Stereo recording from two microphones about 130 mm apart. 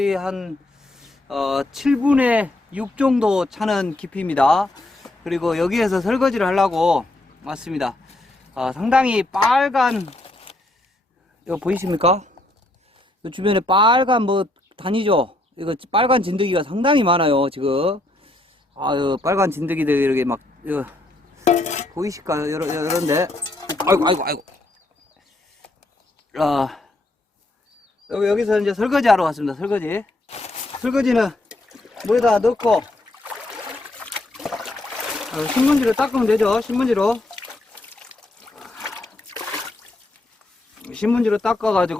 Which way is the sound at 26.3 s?
Centre (ahead or behind).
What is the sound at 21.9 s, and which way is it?
Speech, 25° right (ahead or behind).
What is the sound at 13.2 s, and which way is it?
Speech, 40° right (ahead or behind).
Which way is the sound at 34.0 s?
Centre (ahead or behind).